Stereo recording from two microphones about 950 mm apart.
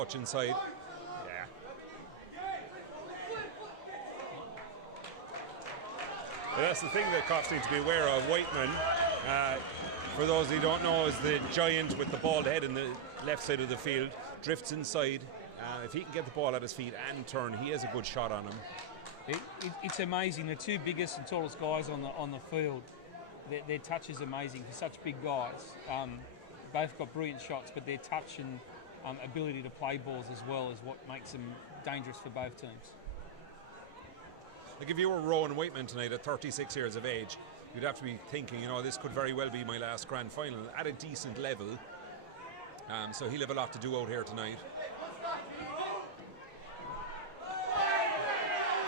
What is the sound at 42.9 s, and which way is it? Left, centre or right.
Speech, right.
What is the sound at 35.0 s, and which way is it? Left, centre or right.
Speech, right.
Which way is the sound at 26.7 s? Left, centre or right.
Left.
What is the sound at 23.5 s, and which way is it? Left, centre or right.
Speech, left.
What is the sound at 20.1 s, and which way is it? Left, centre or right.
Speech, left.